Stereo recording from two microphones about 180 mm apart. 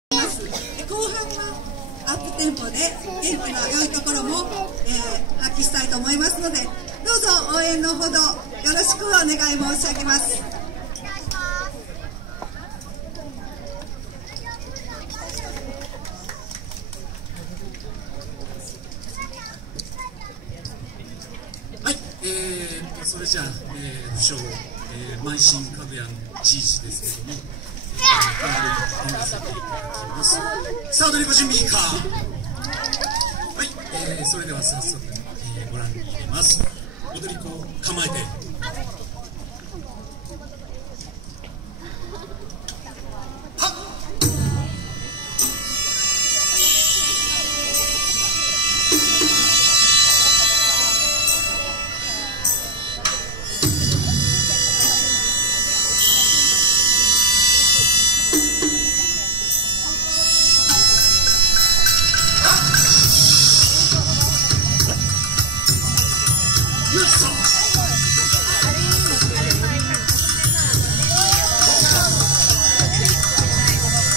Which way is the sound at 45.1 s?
30° right (ahead or behind).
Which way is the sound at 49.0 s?
25° right (ahead or behind).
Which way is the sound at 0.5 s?
30° right (ahead or behind).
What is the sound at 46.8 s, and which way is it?
Music, 30° right (ahead or behind).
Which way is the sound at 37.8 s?
30° right (ahead or behind).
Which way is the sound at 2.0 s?
30° right (ahead or behind).